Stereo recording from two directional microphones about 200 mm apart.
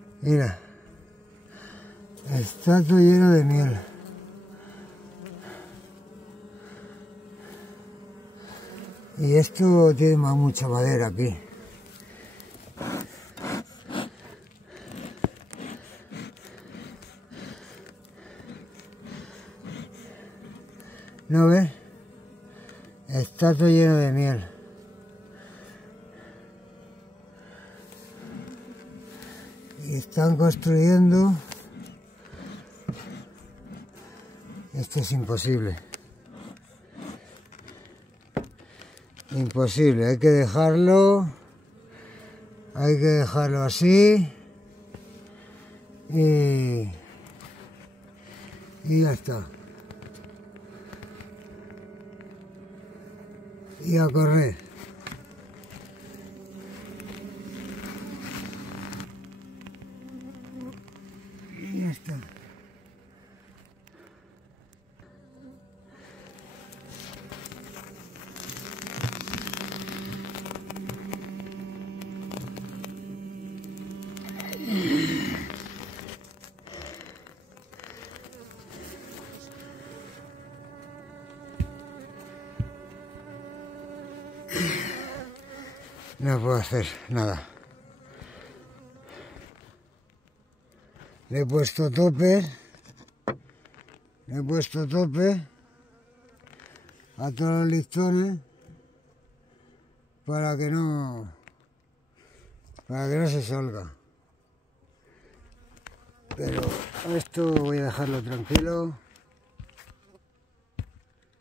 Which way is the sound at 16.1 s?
55° left (ahead or behind).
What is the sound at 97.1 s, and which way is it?
Speech, 20° left (ahead or behind).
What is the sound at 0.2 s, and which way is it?
A man's voice, 5° left (ahead or behind).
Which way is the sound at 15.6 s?
35° left (ahead or behind).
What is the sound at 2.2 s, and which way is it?
Speech, 10° left (ahead or behind).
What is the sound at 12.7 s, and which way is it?
Rub, 15° left (ahead or behind).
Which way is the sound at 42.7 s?
5° left (ahead or behind).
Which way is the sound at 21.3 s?
10° left (ahead or behind).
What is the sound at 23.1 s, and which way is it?
Speech, 10° left (ahead or behind).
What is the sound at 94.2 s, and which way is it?
Speech, 10° left (ahead or behind).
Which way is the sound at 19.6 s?
60° left (ahead or behind).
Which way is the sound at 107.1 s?
Centre (ahead or behind).